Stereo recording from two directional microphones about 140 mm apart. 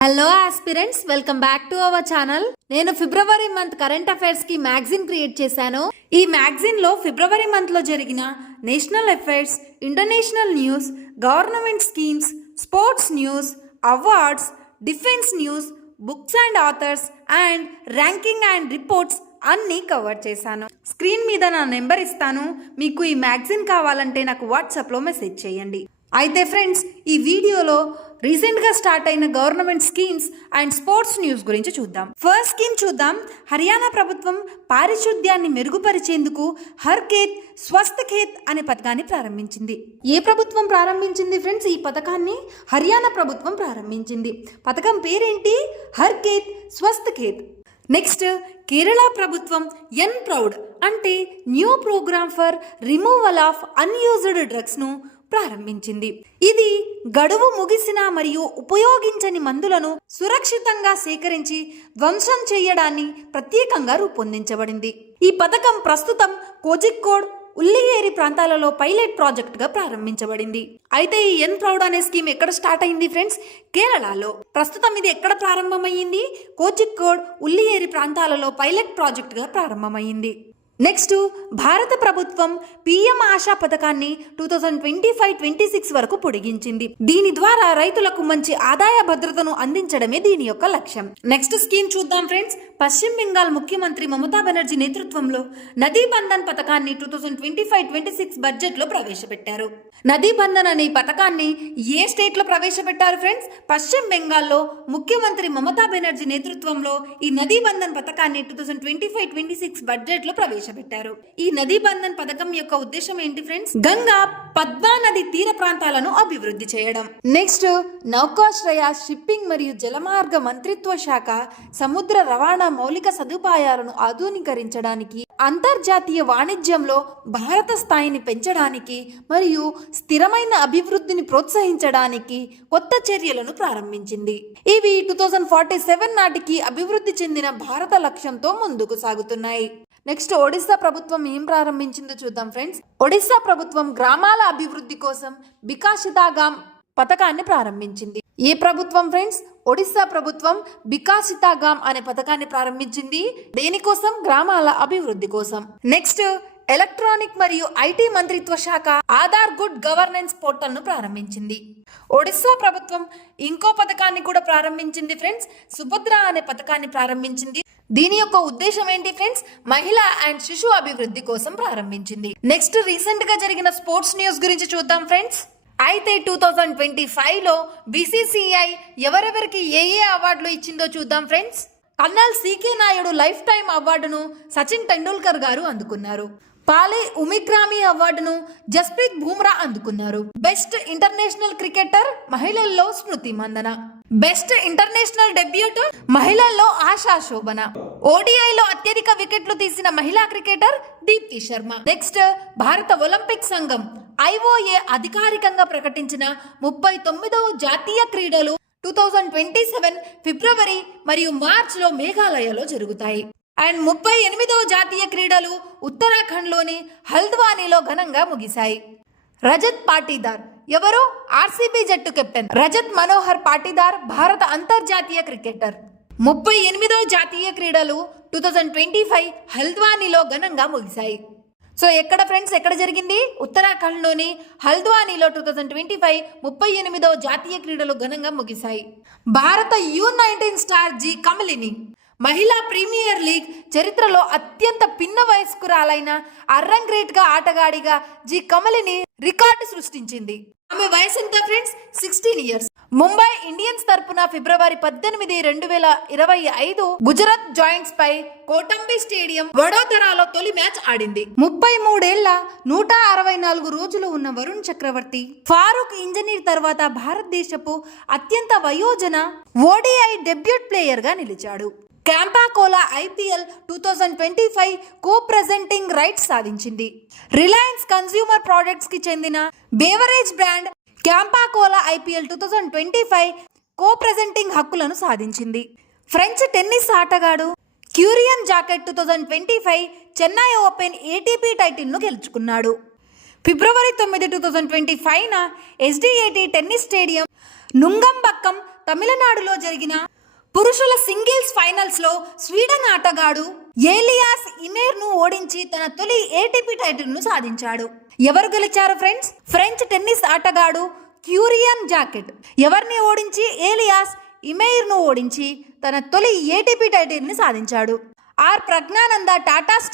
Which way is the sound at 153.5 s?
50° right (ahead or behind).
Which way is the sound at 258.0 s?
70° right (ahead or behind).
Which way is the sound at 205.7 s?
35° right (ahead or behind).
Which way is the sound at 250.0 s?
45° right (ahead or behind).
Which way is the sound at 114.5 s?
40° right (ahead or behind).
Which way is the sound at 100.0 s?
30° right (ahead or behind).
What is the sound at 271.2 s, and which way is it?
A woman's voice, 30° right (ahead or behind).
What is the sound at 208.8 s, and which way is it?
A woman's voice, 30° right (ahead or behind).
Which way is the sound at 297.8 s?
35° right (ahead or behind).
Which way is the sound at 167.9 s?
25° right (ahead or behind).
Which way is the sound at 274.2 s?
40° right (ahead or behind).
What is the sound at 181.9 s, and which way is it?
A woman's voice, 45° right (ahead or behind).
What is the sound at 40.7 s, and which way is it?
A woman's voice, 35° right (ahead or behind).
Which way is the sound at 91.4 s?
40° right (ahead or behind).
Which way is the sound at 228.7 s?
40° right (ahead or behind).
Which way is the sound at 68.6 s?
40° right (ahead or behind).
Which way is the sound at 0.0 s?
25° right (ahead or behind).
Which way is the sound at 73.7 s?
40° right (ahead or behind).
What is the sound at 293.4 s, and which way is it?
A woman's voice, 40° right (ahead or behind).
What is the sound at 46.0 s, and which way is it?
A woman's voice, 40° right (ahead or behind).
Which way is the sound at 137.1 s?
40° right (ahead or behind).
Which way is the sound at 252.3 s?
55° right (ahead or behind).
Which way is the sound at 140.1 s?
20° right (ahead or behind).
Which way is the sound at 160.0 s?
30° right (ahead or behind).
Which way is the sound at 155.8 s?
25° right (ahead or behind).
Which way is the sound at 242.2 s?
55° right (ahead or behind).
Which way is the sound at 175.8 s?
20° right (ahead or behind).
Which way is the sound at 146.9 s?
50° right (ahead or behind).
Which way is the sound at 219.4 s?
25° right (ahead or behind).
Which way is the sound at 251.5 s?
50° right (ahead or behind).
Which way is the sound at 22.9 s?
10° right (ahead or behind).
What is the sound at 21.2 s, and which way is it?
A woman's voice, 15° right (ahead or behind).